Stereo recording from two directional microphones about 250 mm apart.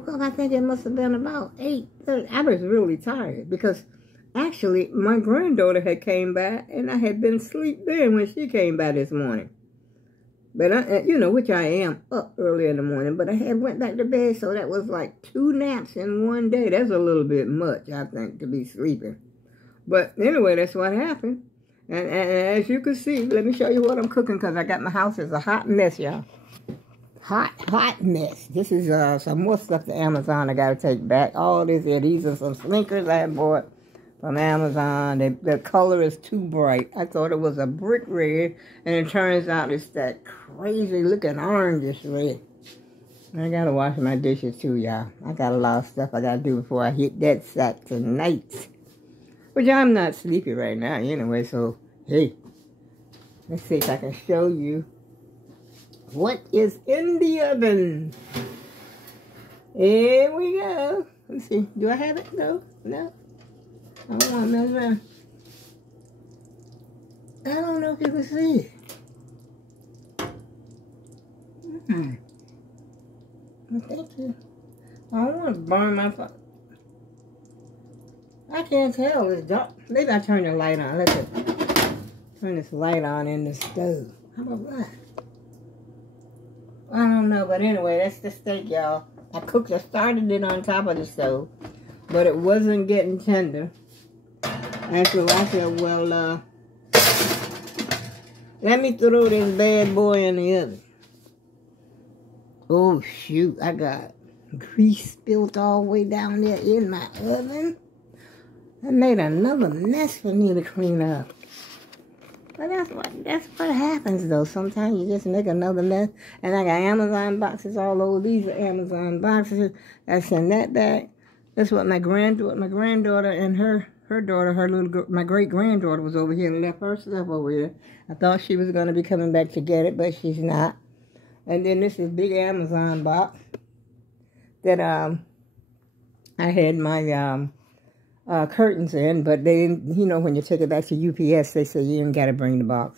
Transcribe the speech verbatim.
Well, I think it must have been about eight. I was really tired because actually my granddaughter had came by and I had been asleep then when she came by this morning. But, I, you know, which I am up early in the morning, but I had went back to bed, so that was like two naps in one day. That's a little bit much, I think, to be sleeping. But anyway, that's what happened. And, and as you can see, let me show you what I'm cooking because I got my house as a hot mess, y'all. Hot, hot mess. This is uh, some more stuff to Amazon I got to take back. All this here, these are some sneakers I bought from Amazon. They, the color is too bright. I thought it was a brick red, and it turns out it's that crazy looking orangish red. I gotta wash my dishes too, y'all. I got a lot of stuff I gotta do before I hit that sack tonight. But y'all, I'm not sleepy right now anyway, so hey, let's see if I can show you what is in the oven. Here we go. Let's see. Do I have it? No? No? I don't want to mess around. I don't know if you can see it. Mm-hmm. Well, thank you. I don't want to burn my phone. I can't tell. It's dark. Maybe I turn the light on. Let's turn this light on in the stove. How about that? I don't know, but anyway, that's the steak, y'all. I cooked, I started it on top of the stove, but it wasn't getting tender. And so I said, well, uh, let me throw this bad boy in the oven. Oh, shoot, I got grease spilled all the way down there in my oven. That made another mess for me to clean up. But that's what, that's what happens, though. Sometimes you just make another mess. And I got Amazon boxes all over. These are Amazon boxes. I send that back. That's what my granddaughter, my granddaughter and her, her daughter, her little, my great-granddaughter was over here and left her stuff over here. I thought she was going to be coming back to get it, but she's not. And then this is big Amazon box that um I had my um uh, curtains in, but they didn't, you know, when you take it back to U P S, they say you ain't got to bring the box.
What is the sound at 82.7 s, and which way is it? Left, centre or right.
Speech, centre.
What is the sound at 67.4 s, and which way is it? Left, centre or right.
A woman's voice, left.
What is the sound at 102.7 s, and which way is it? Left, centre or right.
Speech, left.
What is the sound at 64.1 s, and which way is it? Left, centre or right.
A woman's voice, left.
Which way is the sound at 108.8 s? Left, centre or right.
Centre.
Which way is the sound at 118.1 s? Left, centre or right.
Left.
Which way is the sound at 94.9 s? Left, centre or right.
Left.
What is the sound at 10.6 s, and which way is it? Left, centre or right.
A woman's voice, centre.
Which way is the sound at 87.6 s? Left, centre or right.
Centre.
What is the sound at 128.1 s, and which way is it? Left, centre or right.
Speech, left.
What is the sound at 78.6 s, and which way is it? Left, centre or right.
Speech, left.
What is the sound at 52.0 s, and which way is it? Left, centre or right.
A man's voice, centre.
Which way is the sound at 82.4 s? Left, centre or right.
Left.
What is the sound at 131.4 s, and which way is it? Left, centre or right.
Speech, left.